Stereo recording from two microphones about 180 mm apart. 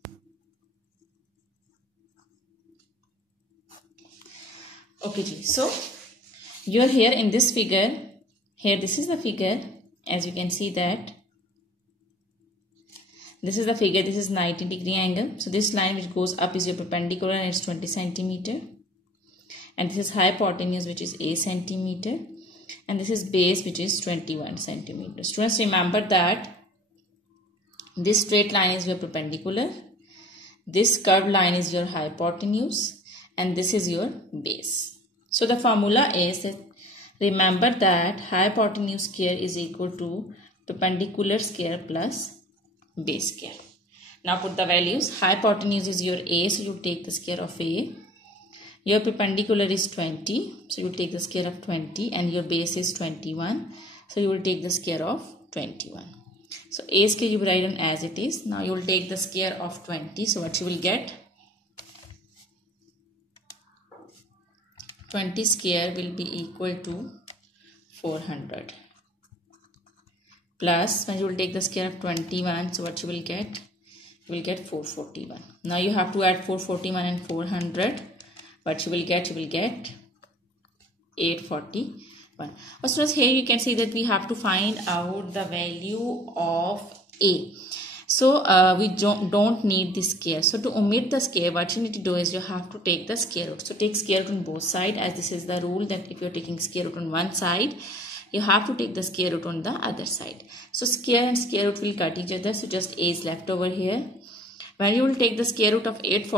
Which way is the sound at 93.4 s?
35° left (ahead or behind).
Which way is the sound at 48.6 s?
30° left (ahead or behind).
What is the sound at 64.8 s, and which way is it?
A woman's voice, 25° left (ahead or behind).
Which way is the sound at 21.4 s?
35° left (ahead or behind).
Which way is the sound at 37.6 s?
40° left (ahead or behind).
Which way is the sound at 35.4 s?
30° left (ahead or behind).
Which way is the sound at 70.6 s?
30° left (ahead or behind).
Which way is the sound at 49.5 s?
25° left (ahead or behind).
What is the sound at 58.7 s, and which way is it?
A woman's voice, 20° left (ahead or behind).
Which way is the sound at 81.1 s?
30° left (ahead or behind).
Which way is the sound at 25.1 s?
30° left (ahead or behind).